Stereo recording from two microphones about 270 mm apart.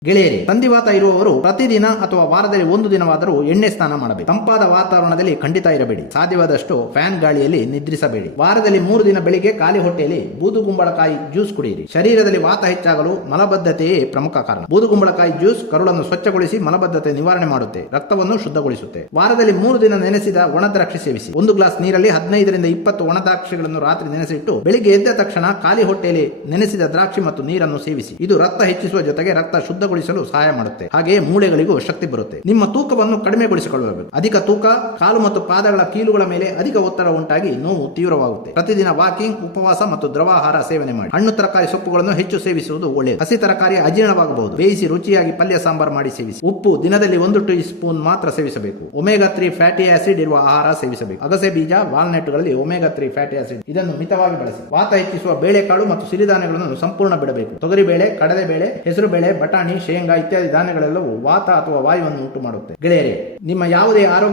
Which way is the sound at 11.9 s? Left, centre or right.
Left.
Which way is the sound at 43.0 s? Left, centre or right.
Left.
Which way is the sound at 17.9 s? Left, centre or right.
Left.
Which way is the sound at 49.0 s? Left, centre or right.
Left.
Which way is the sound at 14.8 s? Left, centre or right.
Left.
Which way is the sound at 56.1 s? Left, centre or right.
Left.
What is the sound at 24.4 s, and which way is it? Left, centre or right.
Speech, left.